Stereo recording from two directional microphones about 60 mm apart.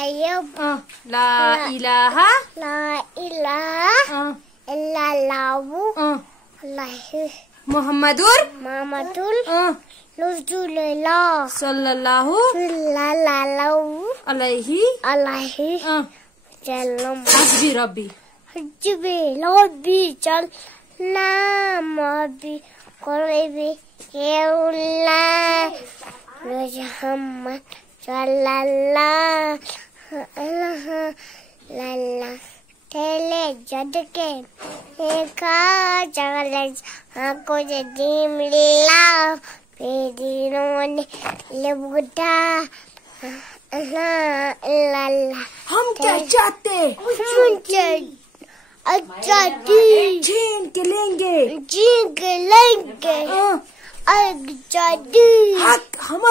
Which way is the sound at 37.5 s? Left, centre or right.
Left.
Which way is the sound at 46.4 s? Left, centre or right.
Left.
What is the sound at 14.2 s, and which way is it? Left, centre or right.
A woman's voice, left.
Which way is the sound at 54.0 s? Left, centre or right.
Centre.